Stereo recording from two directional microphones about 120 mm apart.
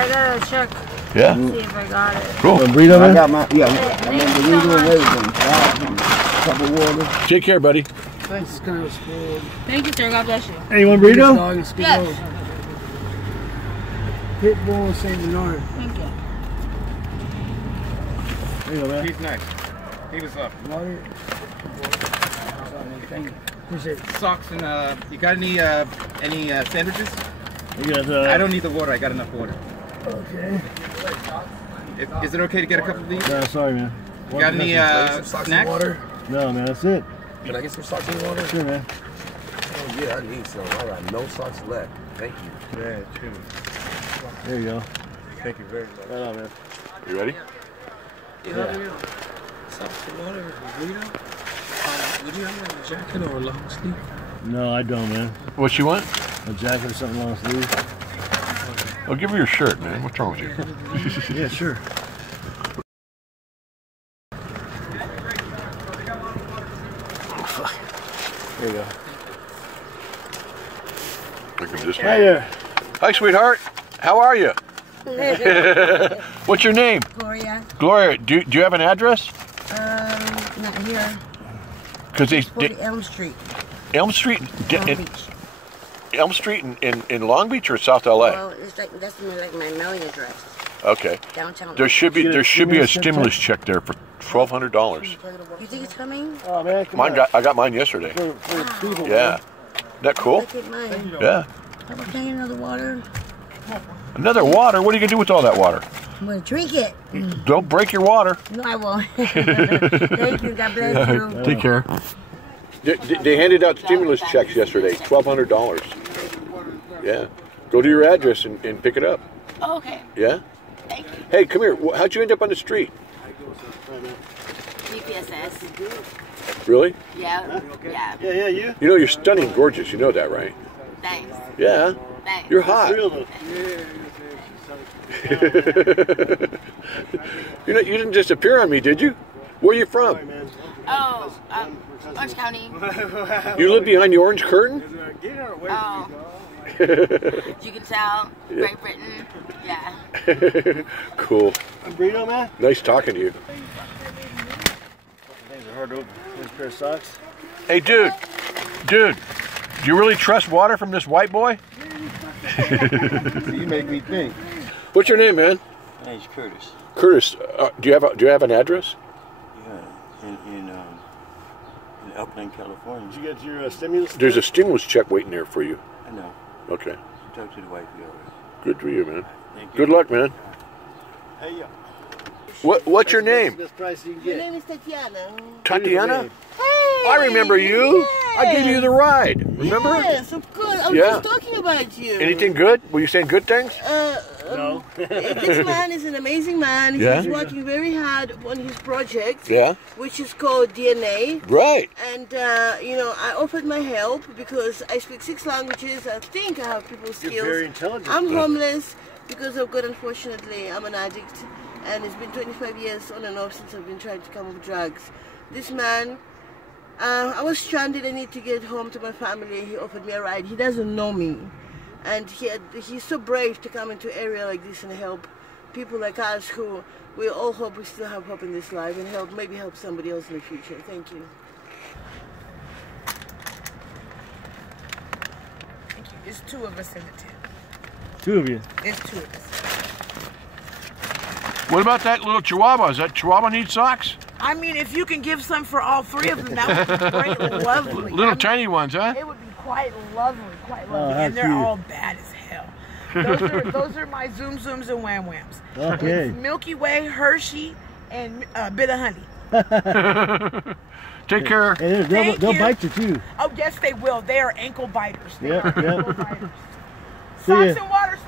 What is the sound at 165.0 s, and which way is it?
Speech, 50° left (ahead or behind).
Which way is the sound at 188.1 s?
60° left (ahead or behind).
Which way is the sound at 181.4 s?
40° left (ahead or behind).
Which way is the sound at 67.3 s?
35° left (ahead or behind).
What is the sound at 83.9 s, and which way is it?
Speech, 10° left (ahead or behind).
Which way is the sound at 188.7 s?
20° left (ahead or behind).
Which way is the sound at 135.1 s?
70° left (ahead or behind).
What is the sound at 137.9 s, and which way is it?
Speech, 90° left.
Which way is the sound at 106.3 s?
45° left (ahead or behind).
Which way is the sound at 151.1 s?
90° left.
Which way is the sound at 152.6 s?
90° left.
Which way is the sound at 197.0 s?
50° left (ahead or behind).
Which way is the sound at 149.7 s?
40° left (ahead or behind).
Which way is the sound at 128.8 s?
75° left (ahead or behind).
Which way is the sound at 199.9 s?
15° left (ahead or behind).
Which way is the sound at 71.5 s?
Centre (ahead or behind).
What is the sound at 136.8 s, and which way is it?
Speech, 60° left (ahead or behind).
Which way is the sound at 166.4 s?
45° left (ahead or behind).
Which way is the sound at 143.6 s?
75° left (ahead or behind).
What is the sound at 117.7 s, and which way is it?
Speech, 65° left (ahead or behind).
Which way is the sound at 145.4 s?
50° left (ahead or behind).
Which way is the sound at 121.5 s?
65° left (ahead or behind).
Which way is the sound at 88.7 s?
45° left (ahead or behind).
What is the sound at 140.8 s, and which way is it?
Speech, 50° left (ahead or behind).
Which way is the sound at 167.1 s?
70° left (ahead or behind).